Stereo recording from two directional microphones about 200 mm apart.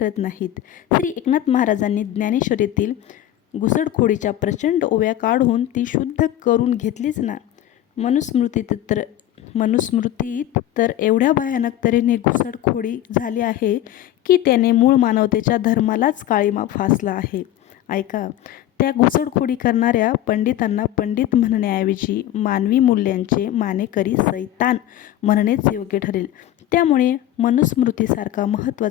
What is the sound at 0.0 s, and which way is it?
A woman's voice, 40° left (ahead or behind).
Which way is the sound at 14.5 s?
45° left (ahead or behind).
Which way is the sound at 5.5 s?
30° left (ahead or behind).